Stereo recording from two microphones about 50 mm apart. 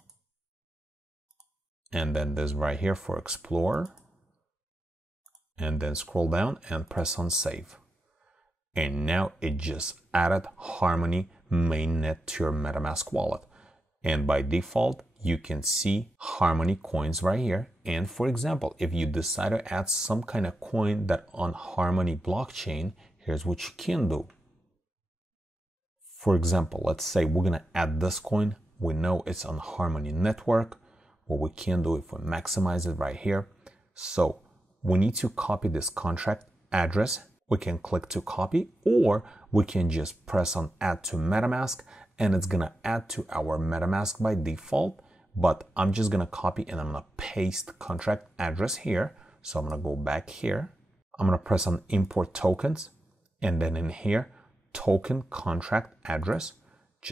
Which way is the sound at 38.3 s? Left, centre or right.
Centre.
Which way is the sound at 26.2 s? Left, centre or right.
Centre.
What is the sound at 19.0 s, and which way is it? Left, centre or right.
Speech, centre.